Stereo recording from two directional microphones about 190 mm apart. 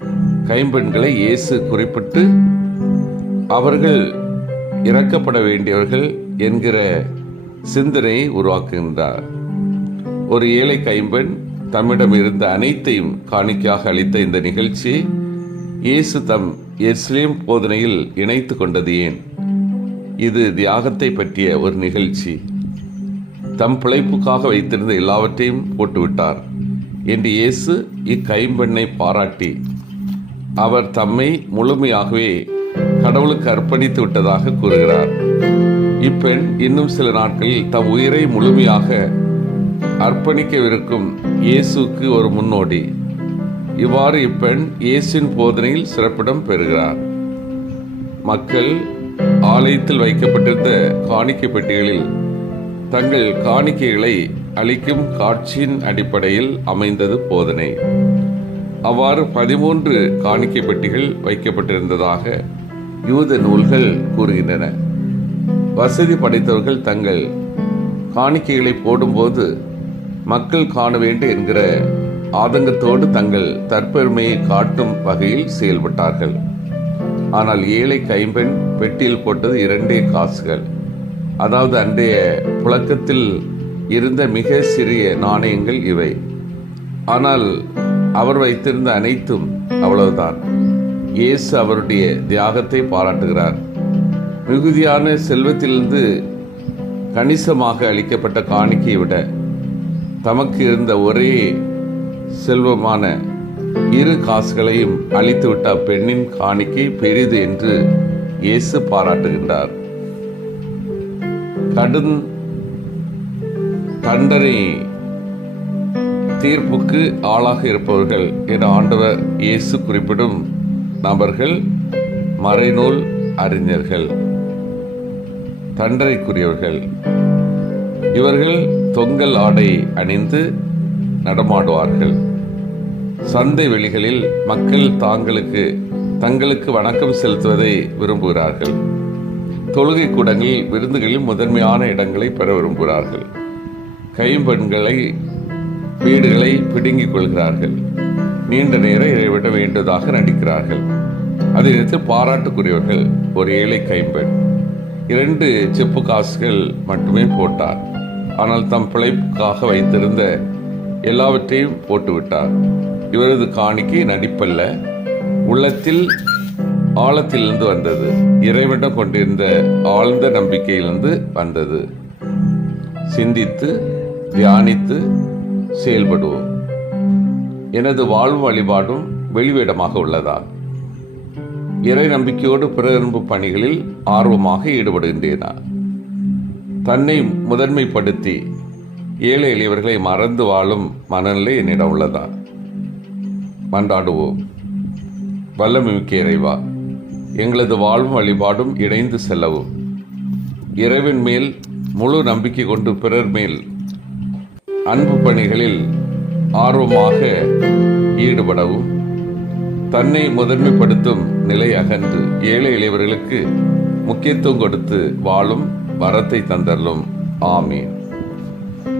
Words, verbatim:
கைம்பெண்களை இயேசு குறிப்பிட்டு அவர்கள் இறக்கப்பட வேண்டியவர்கள் என்கிற சிந்தனையை உருவாக்குகின்றார். ஒரு ஏழை கைம்பெண் தம்மிடம் இருந்த அனைத்தையும் காணிக்கையாக அளித்த இந்த நிகழ்ச்சியை இயேசு தம் எருசலேம் போதனையில் இணைத்து கொண்டது ஏன்? இது தியாகத்தை பற்றிய ஒரு நிகழ்ச்சி. தம் பிழைப்புக்காக வைத்திருந்த எல்லாவற்றையும் போட்டுவிட்டார் என்று இயேசு இக்கைம்பெண்ணை பாராட்டி அவர் தம்மை முழுமையாகவே கடவுளுக்கு அர்ப்பணித்து விட்டதாக கூறுகிறார். இப்பெண் இன்னும் சில நாட்களில் தம் உயிரை முழுமையாக அர்ப்பணிக்கவிருக்கும் இயேசுக்கு ஒரு முன்னோடி. இவ்வாறு இப்பெண் இயேசுவின் போதனையில் சிறப்பிடம் பெறுகிறார். மக்கள் ஆலயத்தில் வைக்கப்பட்டிருந்த காணிக்கை பெட்டிகளில் தங்கள் காணிக்கைகளை அளிக்கும் காட்சியின் அடிப்படையில் அமைந்தது போதனை. அவ்வாறு பதிமூன்று காணிக்கை பெட்டிகள் வைக்கப்பட்டிருந்ததாக யூத நூல்கள் கூறுகின்றன. வசதி படைத்தவர்கள் தங்கள் காணிக்கைகளை போடும்போது மக்கள் காண வேண்டும் என்கிற ஆதங்கத்தோடு தங்கள் தற்பெருமையை காட்டும் வகையில் செயல்பட்டார்கள். ஆனால் ஏழை கைம்பெண் பெட்டியில் போட்டது இரண்டே காசுகள், அதாவது அன்றைய புழக்கத்தில் இருந்த மிக சிறிய நாணயங்கள் இவை. ஆனால் அவர் வைத்திருந்த அனைத்தும் அவ்வளவுதான். இயேசு அவருடைய தியாகத்தை பாராட்டுகிறார். மிகுதியான செல்வத்திலிருந்து கணிசமாக அளிக்கப்பட்ட காணிக்கையை விட தமக்கு இருந்த ஒரே செல்வமான இரு காசுகளையும் அளித்துவிட்ட அப்பெண்ணின் காணிக்கை பெரிது என்று இயேசு பாராட்டுகின்றார். கடும் தண்டனை தீர்ப்புக்கு ஆளாக இருப்பவர்கள் என ஆண்டவர் இயேசு குறிப்பிடும் நபர்கள் மறைநூல் அறிஞர்கள், தண்டனைக்குரியவர்கள். இவர்கள் தொங்கல் ஆடை அணிந்து நடமாடுவார்கள். சந்தை வெளிகளில் மக்கள் தாங்களுக்கு தங்களுக்கு வணக்கம் செலுத்துவதை விரும்புகிறார்கள். தொழுகை கூடங்களில் விருந்துகளில் முதன்மையான இடங்களை பெற விரும்புகிறார்கள். கைம்பெண்களை வீடுகளை பிடுங்கிக் கொள்கிறார்கள். நீண்ட நேரம் இறைவிட வேண்டுவதாக நடிக்கிறார்கள். அதே நேரத்தில் பாராட்டுக்குரியவர்கள் ஒரு ஏழை கைம்பெண் இரண்டு செப்பு காசுகள் மட்டுமே போட்டார். ஆனால் தம் பிழைப்புக்காக வைத்திருந்த எல்லாவற்றையும் போட்டுவிட்டார். இவரது காணிக்கை நடிப்பல்ல, உள்ளத்தில் ஆழத்திலிருந்து வந்தது. இறைவனிடம் கொண்டிருந்த ஆழ்ந்த நம்பிக்கையிலிருந்து வந்தது. சிந்தித்து தியானித்து செயல்படுவோம். எனது வாழ்வு வழிபாடும் வெளிவேடமாக உள்ளதா? இறை நம்பிக்கையோடு பிறரன்பு பணிகளில் ஆர்வமாக ஈடுபடுகின்றேனா? தன்னை முதன்மைப்படுத்தி ஏழை எளியவர்களை மறந்து வாழும் மனநிலை என்னிடம் உள்ளதா? மன்றாடுவோம். வல்லமிக்க இறைவா, எங்களது வாழ்வும் வழிபாடும் இணைந்து செல்லவும். இறைவன் மேல் முழு நம்பிக்கை கொண்டு பிறர் மேல் அன்பு பணிகளில் ஆர்வமாக ஈடுபடவும், தன்னை முதன்மைப்படுத்தும் நிலை அகன்று ஏழை எளியவர்களுக்கு முக்கியத்துவம் கொடுத்து வாழும் வரத்தை தந்தரலும். ஆமீன்.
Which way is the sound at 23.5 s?
25° right (ahead or behind).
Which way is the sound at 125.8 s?
25° right (ahead or behind).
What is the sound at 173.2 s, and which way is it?
Speech, 25° right (ahead or behind).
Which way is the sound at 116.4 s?
25° right (ahead or behind).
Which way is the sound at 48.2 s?
25° right (ahead or behind).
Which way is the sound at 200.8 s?
25° right (ahead or behind).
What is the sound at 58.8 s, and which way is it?
Speech, 30° right (ahead or behind).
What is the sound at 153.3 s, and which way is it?
Speech, 25° right (ahead or behind).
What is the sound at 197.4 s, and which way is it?
Speech, 25° right (ahead or behind).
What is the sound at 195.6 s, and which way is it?
Speech, 25° right (ahead or behind).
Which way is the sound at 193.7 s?
25° right (ahead or behind).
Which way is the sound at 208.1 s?
25° right (ahead or behind).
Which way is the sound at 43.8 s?
25° right (ahead or behind).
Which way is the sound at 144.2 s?
30° right (ahead or behind).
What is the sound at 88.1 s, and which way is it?
Speech, 20° right (ahead or behind).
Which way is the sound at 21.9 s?
25° right (ahead or behind).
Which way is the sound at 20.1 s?
25° right (ahead or behind).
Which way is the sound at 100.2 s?
20° right (ahead or behind).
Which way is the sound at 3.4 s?
25° right (ahead or behind).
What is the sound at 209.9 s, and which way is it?
Speech, 30° right (ahead or behind).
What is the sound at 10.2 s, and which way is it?
A man's voice, 25° right (ahead or behind).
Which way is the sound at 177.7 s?
25° right (ahead or behind).